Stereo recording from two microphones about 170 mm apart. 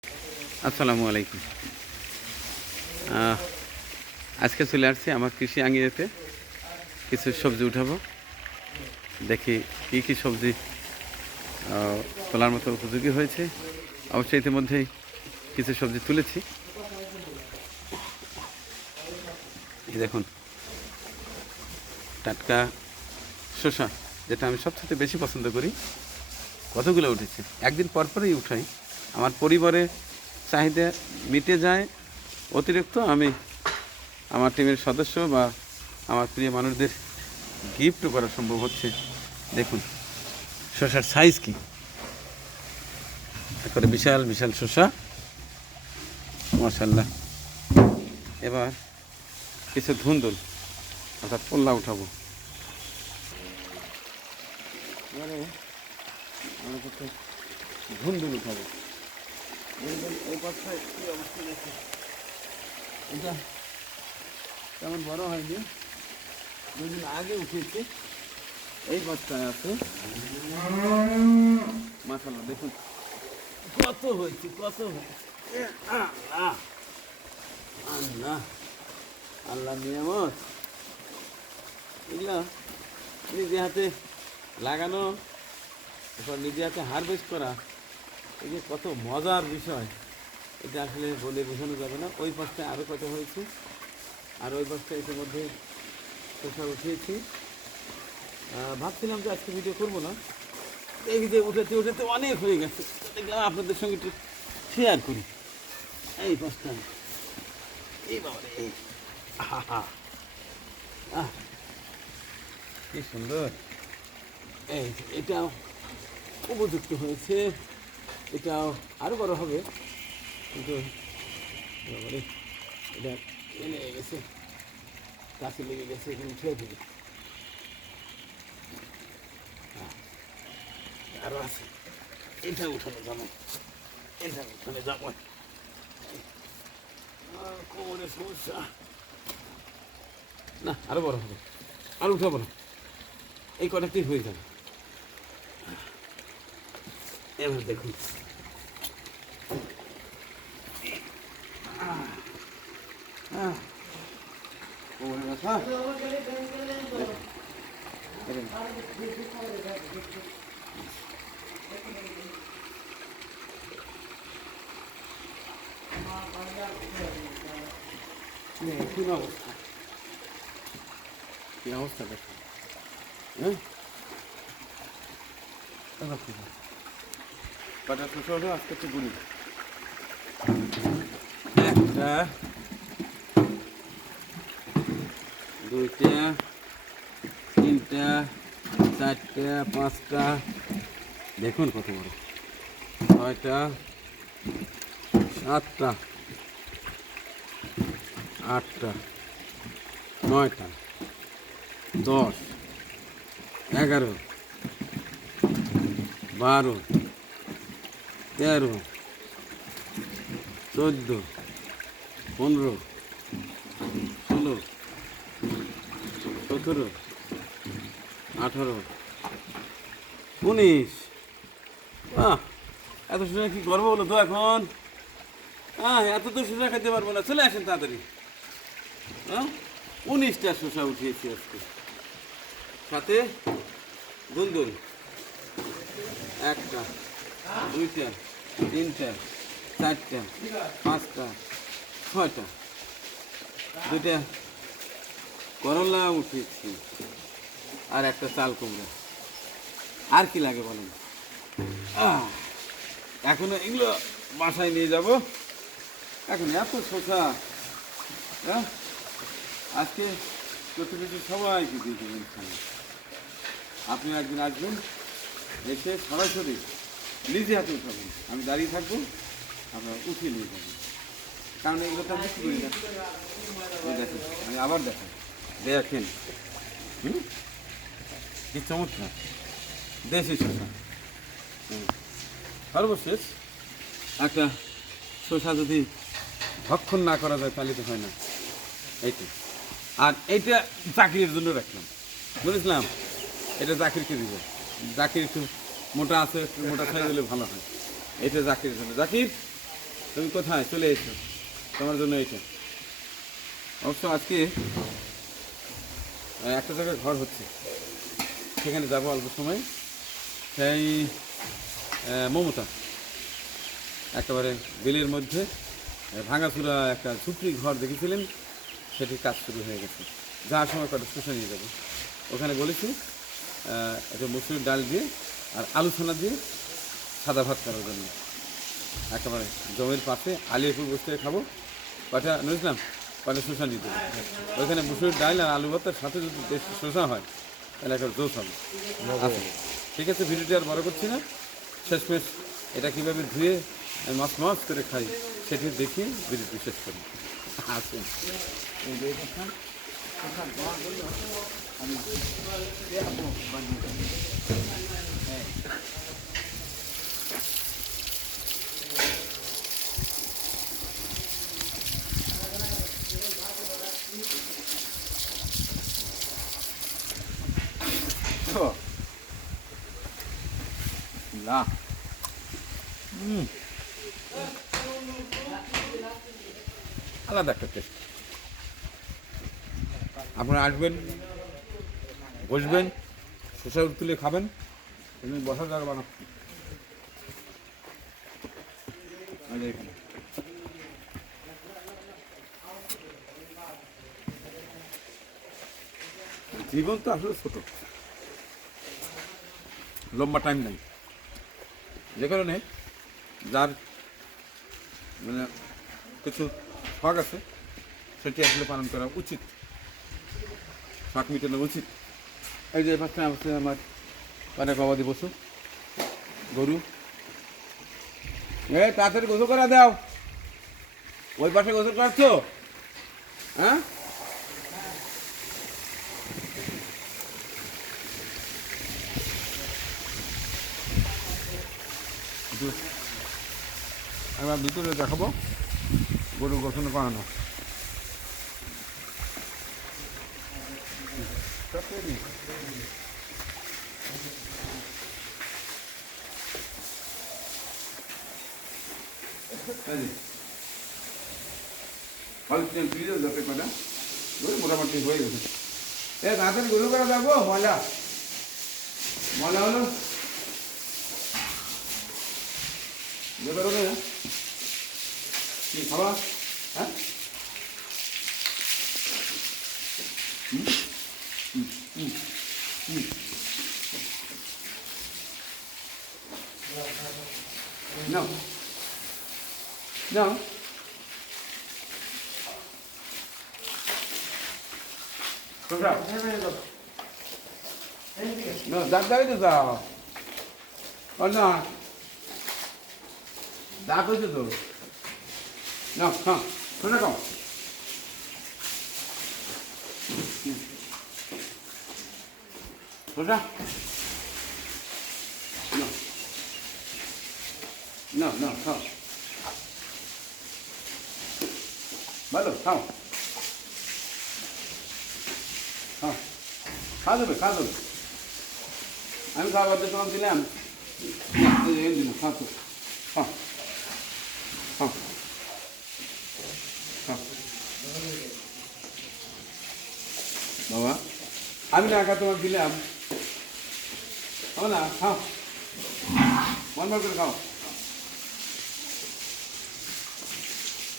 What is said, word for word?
আসসালামু আলাইকুম। আজকে চলে আসছি আমার কৃষি আঙিনাতে, কিছু সবজি উঠাবো, দেখি কি কি সবজি তোলার মতো উপযোগী হয়েছে। অবশ্যই ইতিমধ্যেই কিছু সবজি তুলেছি। এই দেখুন টাটকা শসা, যেটা আমি সবচেয়ে বেশি পছন্দ করি, কতগুলো উঠেছে। একদিন পর পরই উঠাই, আমার পরিবারে চাহিদা মিটে যায়। অতিরিক্ত আমি আমার টিমের সদস্য বা আমার প্রিয় মানুষদের গিফটও করা সম্ভব হচ্ছে। দেখুন শসার সাইজ কি, তারপরে বিশাল বিশাল শসা, মাশাআল্লাহ। এবার কিছু ধুন্দুল অর্থাৎ পোল্লা উঠাবো। মানে আমরা কিছু ধুন্দুল উঠাবো। ধুন্দুল এই পাশে কী অবস্থা দেখে, এটা তেমন বড় হয়নি, দুদিন আগে উঠেছে। এই বস্তায় আছে, মাশাআল্লাহ। দেখুন কত হয়েছে, কত হয়েছে। আল্লাহ আল্লাহ আল্লাহ নিয়ামত। এগুলা নিজে হাতে লাগানো, এরপর নিজে হাতে হারভেস্ট করা, এই যে কত মজার বিষয়, এটা আসলে বলে বোঝানো যাবে না। ওই পাশটায় আরও কত হয়েছে, আর ওই পাশটা ইতিমধ্যে শসা উঠিয়েছি। ভাবছিলাম যে আজকে ভিডিও করবো না, এই ভিডিও উঠাতে উঠাতে অনেক হয়ে গেছে, দেখলাম আপনাদের সঙ্গে একটু শেয়ার করি। এই পাশটা এই বাবা রে, আহ কি সুন্দর। এই এটাও উপযুক্ত হয়েছে, এটাও আরও বড় হবে, কিন্তু এটা লেগে গেছে, কাছে লেগে গেছে, এখানে উঠে দিবি। আরও আছে, এটা উঠানো যাবো, এটা উঠানো যাবো। কোমরের সমস্যা, না আরও বড় হবে, আর উঠাবো না, এই কটাতেই হয়ে যাবে। এবার দেখুন কি অবস্থা, কি অবস্থা দেখুন। হ্যাঁ কটা শসা হলো আজকে একটু গুলি, একটা দুইটা তিনটা চারটা পাঁচটা, দেখুন কত বড়, ছয়টা সাতটা আটটা নয়টা দশ এগারো বারো তেরো চোদ্দো পনেরো ষোলো সতেরো আঠারো উনিশ। আহ এত সোজা কি করবো বলো তো এখন? হ্যাঁ এত তো সোজা খেতে পারবো না, চলে আসেন তাড়াতাড়ি। হ্যাঁ উনিশটা শসা উঠিয়েছি আজকে, সাথে ধুন্দুল একটা দুইটা তিনটা চারটা পাঁচটা ছয়টা, দুইটা করলা উঠিয়েছি, আর একটা চাল কুমড়া। আর কি লাগে বলেন? এখনো এগুলো বাসায় নিয়ে যাব। এখন এত শসা, হ্যাঁ আজকে প্রতিবেশী সবাইকে দিয়ে দেবেন খান। আপনি একদিন আসবেন, এসে সরাসরি নিজে হাতে উঠাবেন, আমি দাঁড়িয়ে থাকবো, আপনারা উঠিয়ে নিয়ে যাবেন। কারণ এগুলো তো আমি বিক্রি করি না। দেখেন আমি আবার দেখাই, দেখেন হুম কি চমৎকার দেশি শসা। সর্বশেষ একটা শসা যদি ভক্ষণ না করা যায় তাহলে তো হয় না, এইটা। আর এইটা চাকরির জন্য রাখলাম, বুঝলাম, এটা জাকিরকে দিব। জাকির একটু মোটা আছে, একটু মোটা সাইজ হলে ভালো হয়। এটা জাকিরের জন্য। জাকির তুমি কোথায় চলে এসো, তোমার জন্য এটা। অবশ্য আজকে একটা জায়গায় ঘর হচ্ছে, সেখানে যাবো অল্প সময়। সেই মমতা একেবারে বিলের মধ্যে ভাঙাচুরা একটা ঝুপড়ি ঘর দেখেছিলেন, সেটির কাজ শুরু হয়ে গেছে। যাওয়ার সময় কটা শসা নিয়ে যাবো। ওখানে বলেছি এটা মসুরির ডাল দিয়ে আর আলু ছানা দিয়ে সাদা ভাত করার জন্য, একেবারে জমির পাশে আলিয়ে ফুল বসতে খাবো। কটা বুঝলাম, কটা শসা নিয়ে দেবো। ওইখানে মসুরির ডাল আর আলু ভাতের সাথে যদি বেশি শসা হয় তাহলে একটা জোশ হবে। আচ্ছা ঠিক আছে, ভিডিওটি আর বড় করছি না। শেষমেশ এটা কীভাবে ধুয়ে মাছ মাছ করে খাই সেটি দেখিয়ে ভিডিওটি শেষ করি। আসুন, না আলাদা একটা টেস্ট। আপনারা আসবেন, বসবেন, শসা তুলে খাবেন, এমনি বসার জায়গা বানাবেন। এখানে জীবন তো আসলে ছোট, লম্বা টাইম নাই, যে কারণে যার মানে কিছু শখ আছে সেটি আসলে পালন করা উচিত, শখ মেটানো উচিত। এই যে পাশে আছে আমার অনেক গবাদি পশু, গরু। এ তাড়াতাড়ি গোসল করা দাও, ওই পাশে গোসল করছো? হ্যাঁ, এবার ভিতরে দেখাবো গরু গোসল করানো। যাতে কটা মোটামুটি হয়ে গেছে। এ তাড়াতাড়ি গরু করা যাবো, ময়লা ময়লা হলো কি খাবা? হ্যাঁ, No. No. Come down. No, that guy is out. Oh no. That was it though. No, come. Come on, come. Come down. No. No, no, come. Malo, come. Come. Khá দেবে, খা দেবে। আমি খাবার দিয়ে তোমাকে দিলাম। এই দিন খা তো। হ্যাঁ। হ্যাঁ। হ্যাঁ। বাবা, আমি না খা তোমাকে দিলাম। খাও না, খাও। মন ভরে করে খাও।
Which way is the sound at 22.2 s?
5° left (ahead or behind).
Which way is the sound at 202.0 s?
5° left (ahead or behind).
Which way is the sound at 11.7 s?
Centre (ahead or behind).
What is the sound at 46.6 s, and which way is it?
Speech, 20° left (ahead or behind).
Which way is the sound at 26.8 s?
Centre (ahead or behind).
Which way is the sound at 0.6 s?
Centre (ahead or behind).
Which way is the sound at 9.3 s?
5° left (ahead or behind).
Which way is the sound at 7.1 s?
Centre (ahead or behind).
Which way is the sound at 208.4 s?
5° left (ahead or behind).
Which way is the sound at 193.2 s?
5° left (ahead or behind).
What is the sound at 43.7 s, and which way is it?
Speech, 15° left (ahead or behind).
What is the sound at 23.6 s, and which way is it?
Speech, 5° left (ahead or behind).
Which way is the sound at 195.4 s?
5° left (ahead or behind).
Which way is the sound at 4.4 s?
5° right (ahead or behind).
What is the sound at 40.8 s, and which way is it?
Speech, 10° left (ahead or behind).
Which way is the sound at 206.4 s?
5° left (ahead or behind).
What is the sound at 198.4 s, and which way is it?
Speech, 10° left (ahead or behind).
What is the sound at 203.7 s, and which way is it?
Speech, 5° left (ahead or behind).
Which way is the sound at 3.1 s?
Centre (ahead or behind).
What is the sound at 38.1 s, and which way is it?
Speech, 10° right (ahead or behind).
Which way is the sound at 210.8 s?
15° left (ahead or behind).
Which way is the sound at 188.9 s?
Centre (ahead or behind).